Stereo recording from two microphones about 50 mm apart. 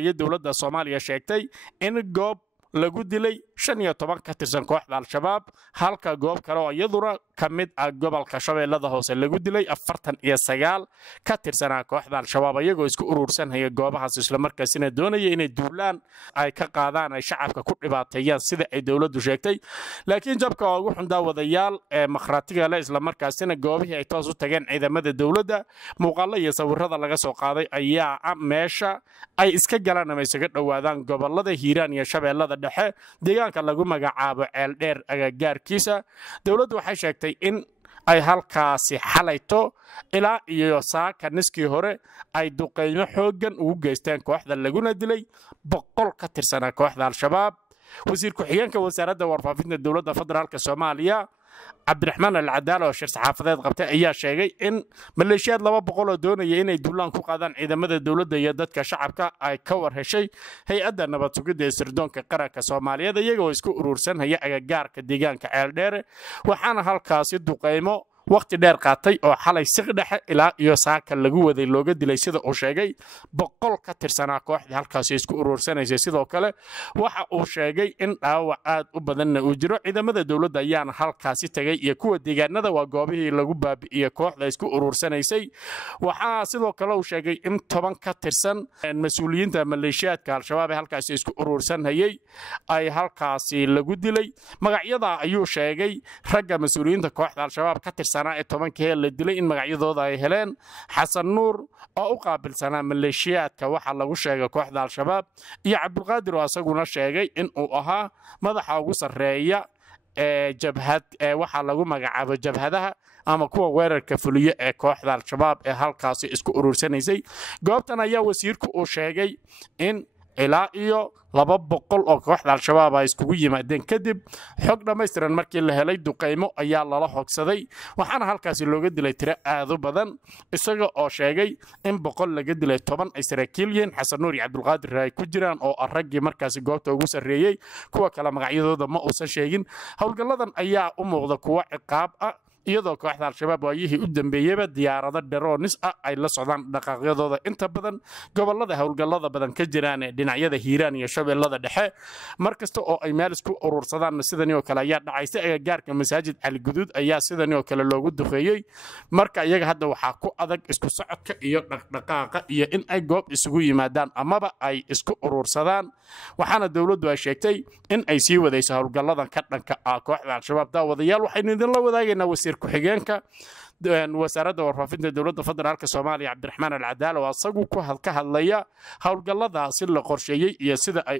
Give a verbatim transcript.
iyo dawladda Soomaaliya sheegtay in goob lagu dilay shan iyo toban ka tirsan kooxda al-shabaab halka goob kale oo iyaduna kamid ah gobolka Shabeellada Hoose lagu dilay afartan iyo sagaal ka tirsan kooxda al-shabaab iyagoo isku urursanaya goobahaas isla markaasina doonaya inay duulaan ay ka qaadaan ay shacabka ku dhibaateeyaan sida ay dawladdu sheegtay laakiin jabka ugu xun daawadayaal ee makhraatiga la isla markaasina goobihii ay toos u tageen ciidamada dawladda muuqaal iyo sawirrada laga soo qaaday ayaa meesha ay iska galaan ama isaga dhawaadaan gobolada Hiiraan iyo Shabeellada dhexe deegaanka lagu magacaabo ceel dheer agagaarkiisa dawladdu waxay sheegtay in ay halkaasi xalayto ilaa iyo saaka niskii hore ay duqeymo xoogan ugu geysteen kooxda laguna dilay boqol ka tirsan kooxda al-shabaab wasiir ku-xigeenka wasaaradda warfaafinta dawladda federaalka Soomaaliya Cabdiraxmaan al-Cadaalo oo shir saxaafadeed qabtay ayaa sheegay in maleeshiyad laba boqol oo doonaya inay duulaan ku qaadaan ciidamada dawladda iyo dadka shacabka ay ka war heshay hay'adda nabad sugidda ee sirdoonka qaranka Soomaaliyeed iyagoo isku urursanaya agagaarka deegaanka ceel dheer waxaana halkaasi duqeymo waqti dheer qaatay oo xalay si dhexe ilaa iyo saaka lagu waday looga dilay sida uu sheegay boqol ka tirsan kooxda halkaas isku urursanaysa sidoo kale waxa uu sheegay in dhaawac aad u badan uu jiro ciidamada dawladda ayaana halkaasi tagay iyo kuwa deegaanada waa goobihii lagu baabi'iyay kooxda isku urursanaysay waxa sidoo kale uu sheegay in toban ka tirsan mas'uuliyiinta maleeshiyadka al-shabaab halkaas isku urursanayay ay halkaasi lagu dilay magacyada ayuu sheegay ragga mas'uuliyiinta kooxda al-shabaab ka tirsan ee tobankii la dilay in magacyadooda ay heleen xasan nuur oo u qaabilsanaa maleeshiyadka waxa lagu sheegay kooxda al-shabaab iyo Cabdulqaadir oo asaguna sheegay in uu ahaa madaxa ugu sareeya ee jabhad ee waxa lagu magacaabo jabhadaha ama kuwa weerarka fuliye ee kooxda al-shabaab ee halkaas isku urursanaysay goobtan ayaa wasiirku uu sheegay in ilaa iyo laba boqol oo kooxda al-shabaab ay isku yimaadeen kadib xog dhameystiran markii la helay duqeymo ayaa lala hogsaday waxaana halkaas looga dilay tiro aad u badan isaga oo sheegay in boqol laga dilay toban ay saraakiilyihiin xasan nuur iyo Cabdulqaadir ay ku jiraan oo aragii markaas goobta ugu sareeyay kuwa kala magacyadooda ma uusan sheegin howlgalladan ayaa u muuqda kuwa ciqaab ah iyadoo kooxda al-shabaab waayihii u dambeeyay diyaarado daroonis ah ay la socdaan dhaqaaqyadooda inta badan gobolada howlgallada badan ka jiraan dhinacyada Hiiraan iyo Shabeellada dhexe markasta oo ay meel isku urursadaan sidani oo kale ayaa dhacaysa agagaarka masaajid Cali Guduud ayaa sidani oo kale loogu duqeeyay marka iyaga hadda waxa ku adag isku socodka iyo dhaqdhaqaaqa iyo in ay goob isugu yimaadaan amaba ay isku urursadaan waxaana dawladdu ay sheegtay in ay sii wadayso howlgalladan ka dhanka ah kooxda al-shabaab daawadayaal waxaynu idin la wadaagaynaa wasiir ku-xigeenka wasaaradda warfaafinta dawladda federaalka Soomaaliya Cabdiraxmaan al-Cadaalo oo asagu ku hadlaya howlgalladaasi la qorsheeyay iyo sida ay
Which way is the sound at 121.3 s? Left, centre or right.
Centre.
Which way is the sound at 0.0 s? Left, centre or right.
Right.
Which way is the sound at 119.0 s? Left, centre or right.
Right.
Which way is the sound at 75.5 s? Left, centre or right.
Right.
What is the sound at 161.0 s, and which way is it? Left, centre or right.
Speech, centre.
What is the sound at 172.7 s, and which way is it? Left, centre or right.
Speech, centre.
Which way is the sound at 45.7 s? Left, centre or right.
Right.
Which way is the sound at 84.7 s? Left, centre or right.
Right.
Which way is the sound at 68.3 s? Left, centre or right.
Centre.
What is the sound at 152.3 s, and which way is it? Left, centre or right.
Speech, centre.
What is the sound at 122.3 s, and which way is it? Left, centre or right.
Speech, centre.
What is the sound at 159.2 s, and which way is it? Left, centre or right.
Speech, centre.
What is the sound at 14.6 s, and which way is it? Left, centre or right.
Speech, right.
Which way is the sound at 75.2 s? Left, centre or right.
Right.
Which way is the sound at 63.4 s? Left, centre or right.
Right.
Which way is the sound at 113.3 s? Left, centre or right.
Right.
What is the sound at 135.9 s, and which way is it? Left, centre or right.
Speech, centre.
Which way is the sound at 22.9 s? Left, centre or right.
Right.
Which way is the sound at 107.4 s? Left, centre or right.
Right.